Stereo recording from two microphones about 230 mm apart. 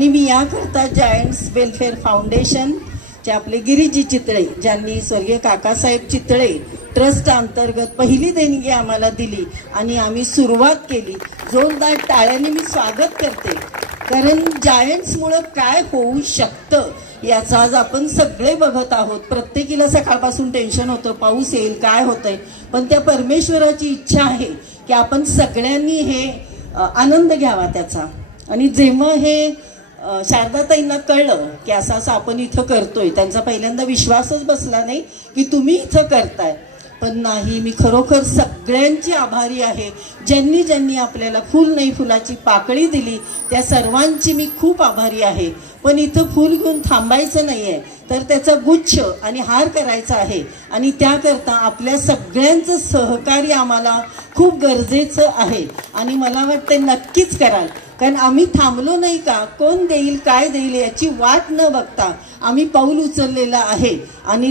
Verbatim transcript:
मी याकरता giants welfare foundation चे आपले गिरीजी चितळे ज्यांनी स्वर्गीय काकासाहेब चितळे ट्रस्ट अंतर्गत पहिली देणगी आम्हाला दिली आणि आम्ही सुरुवात केली. जोरदार टाळ्यांनी मी स्वागत करते, कारण जायंट्समुळे काय होऊ शकतं याचा आज आपण सगळे बघत आहोत. प्रत्येकीला सकाळपासून टेन्शन होतं, पाऊस येईल काय होतंय, पण त्या परमेश्वराची इच्छा आहे की आपण सगळ्यांनी हे आनंद घ्यावा त्याचा. आणि जेव्हा हे शारदाताईंना कळलं की असं असं आपण इथं करतोय, त्यांचा पहिल्यांदा विश्वासच बसला नाही की तुम्ही इथं करताय. पण नाही, मी खरोखर सगळ्यांची आभारी आहे. ज्यांनी ज्यांनी आपल्याला फुल नाही फुलाची पाकळी दिली त्या सर्वांची मी खूप आभारी आहे. पण इथं फुल घेऊन थांबायचं नाहीये, तर त्याचा गुच्छ आणि हार करायचा आहे. आणि त्याकरता आपल्या सगळ्यांचं सहकार्य आम्हाला खूप गरजेचं आहे. आणि मला वाटतं नक्कीच कराल, कारण आम्ही थांबलो नाही का, कोण देईल काय देईल याची वाट न बघता आम्ही पाऊल उचललेलं आहे. आणि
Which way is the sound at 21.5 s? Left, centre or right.
Right.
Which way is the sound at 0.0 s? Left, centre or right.
Right.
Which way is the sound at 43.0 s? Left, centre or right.
Right.